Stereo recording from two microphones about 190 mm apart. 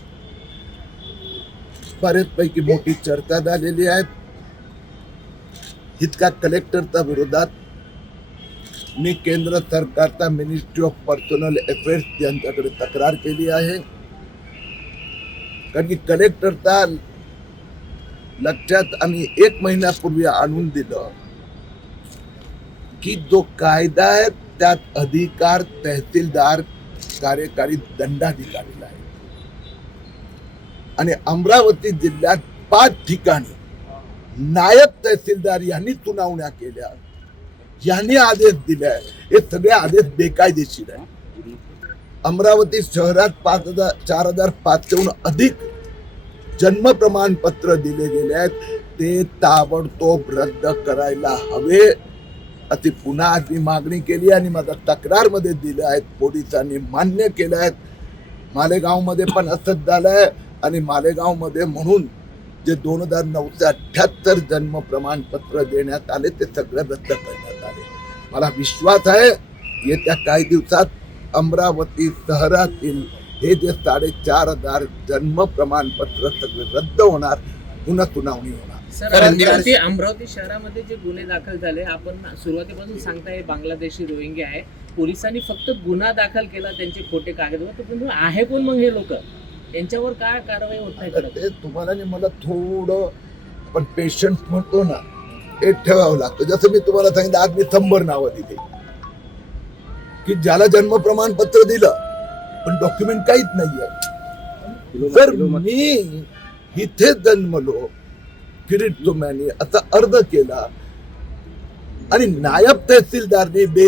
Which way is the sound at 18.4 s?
5° right (ahead or behind).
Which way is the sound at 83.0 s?
55° right (ahead or behind).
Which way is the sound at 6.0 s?
5° right (ahead or behind).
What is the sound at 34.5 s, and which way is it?
A man's voice, centre (ahead or behind).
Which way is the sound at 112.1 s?
10° right (ahead or behind).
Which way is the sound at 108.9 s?
10° right (ahead or behind).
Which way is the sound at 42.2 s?
5° right (ahead or behind).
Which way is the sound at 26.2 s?
25° right (ahead or behind).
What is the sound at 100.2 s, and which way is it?
A man's voice, 5° right (ahead or behind).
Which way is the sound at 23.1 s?
25° right (ahead or behind).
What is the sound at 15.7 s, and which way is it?
A man's voice, 5° right (ahead or behind).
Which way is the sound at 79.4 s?
65° right (ahead or behind).